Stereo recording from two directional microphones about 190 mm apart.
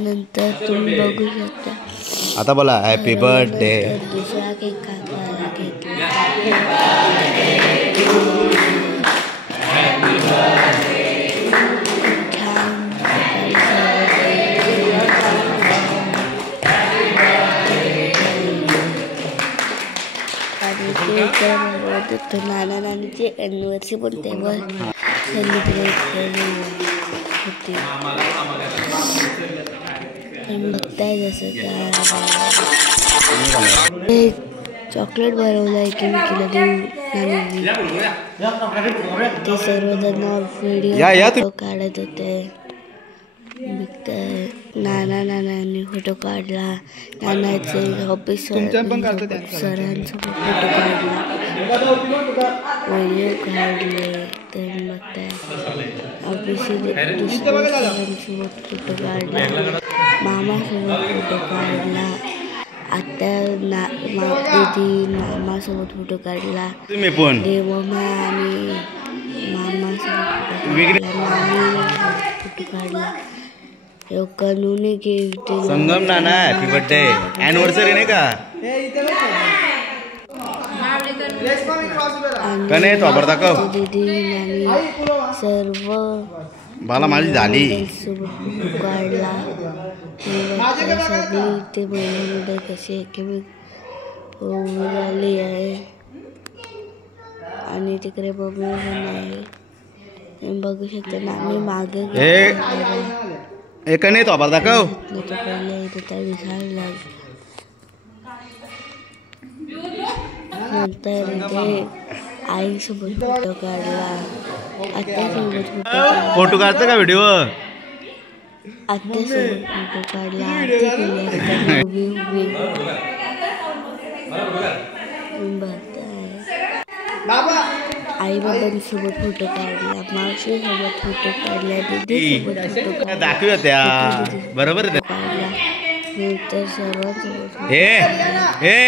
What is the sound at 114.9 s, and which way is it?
A woman's voice, 30° left (ahead or behind).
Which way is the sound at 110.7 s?
35° left (ahead or behind).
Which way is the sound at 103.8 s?
15° right (ahead or behind).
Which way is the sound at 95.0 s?
35° left (ahead or behind).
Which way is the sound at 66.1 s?
40° left (ahead or behind).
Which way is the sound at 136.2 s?
30° left (ahead or behind).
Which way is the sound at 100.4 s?
30° left (ahead or behind).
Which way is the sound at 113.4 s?
30° left (ahead or behind).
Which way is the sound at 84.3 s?
40° left (ahead or behind).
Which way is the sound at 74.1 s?
35° left (ahead or behind).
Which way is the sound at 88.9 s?
40° left (ahead or behind).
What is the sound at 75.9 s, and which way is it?
Speech, 5° right (ahead or behind).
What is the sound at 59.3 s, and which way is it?
Speech, 20° left (ahead or behind).